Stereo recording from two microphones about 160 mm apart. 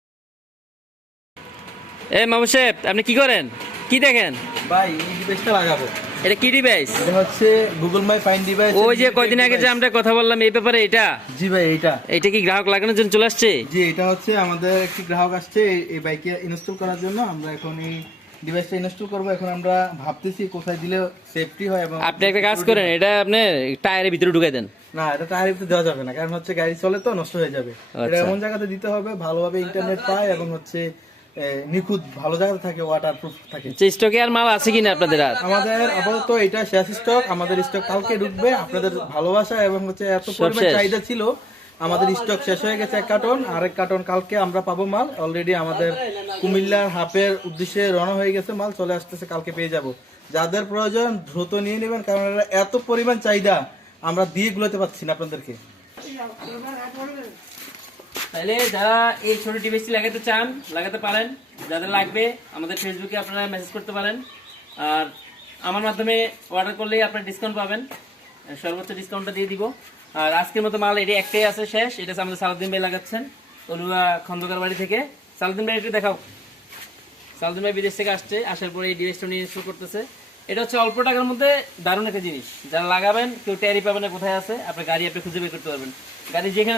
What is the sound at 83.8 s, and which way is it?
Speech, 5° left (ahead or behind).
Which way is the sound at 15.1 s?
60° left (ahead or behind).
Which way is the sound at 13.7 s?
70° left (ahead or behind).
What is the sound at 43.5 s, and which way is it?
Speech, 10° left (ahead or behind).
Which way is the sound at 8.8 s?
10° left (ahead or behind).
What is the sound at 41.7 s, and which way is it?
A man's voice, 15° left (ahead or behind).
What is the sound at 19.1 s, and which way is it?
A man's voice, 20° left (ahead or behind).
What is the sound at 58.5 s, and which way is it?
Speech, 20° left (ahead or behind).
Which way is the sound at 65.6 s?
10° left (ahead or behind).